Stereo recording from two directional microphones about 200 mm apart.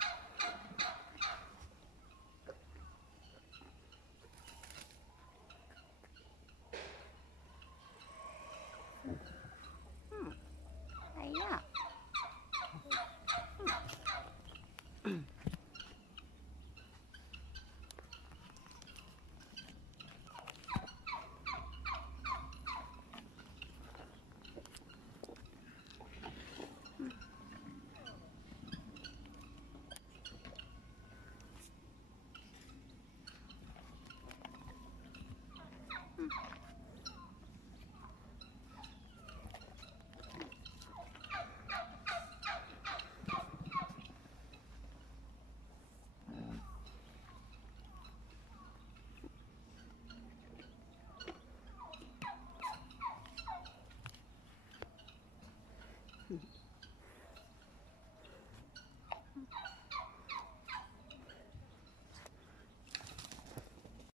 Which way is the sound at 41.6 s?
10° left (ahead or behind).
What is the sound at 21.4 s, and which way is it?
Fowl, 25° left (ahead or behind).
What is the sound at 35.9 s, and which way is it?
Dog, 15° left (ahead or behind).